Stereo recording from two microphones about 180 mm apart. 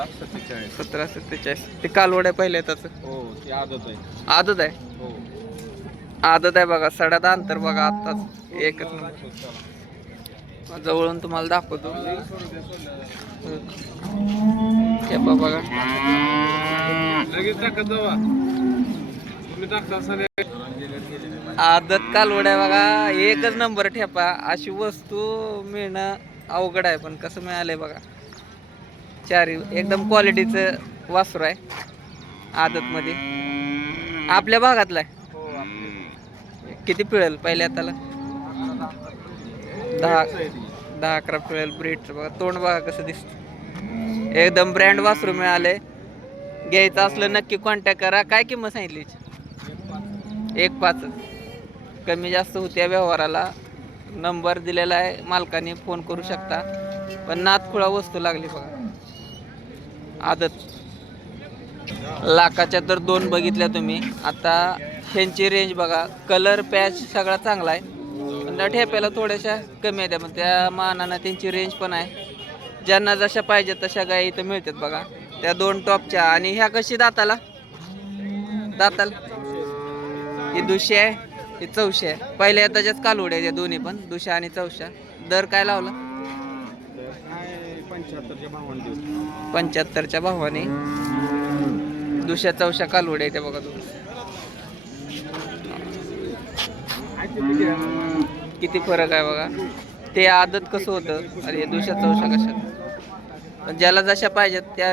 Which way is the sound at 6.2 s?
5° left (ahead or behind).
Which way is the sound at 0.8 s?
5° left (ahead or behind).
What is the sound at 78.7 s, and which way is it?
Speech, 15° left (ahead or behind).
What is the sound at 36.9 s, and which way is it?
Speech, 10° left (ahead or behind).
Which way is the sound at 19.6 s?
75° left (ahead or behind).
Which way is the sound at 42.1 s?
Centre (ahead or behind).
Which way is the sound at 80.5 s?
10° left (ahead or behind).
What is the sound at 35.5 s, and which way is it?
Sheep, 70° left (ahead or behind).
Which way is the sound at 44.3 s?
10° left (ahead or behind).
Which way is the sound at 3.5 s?
40° right (ahead or behind).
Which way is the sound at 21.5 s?
Centre (ahead or behind).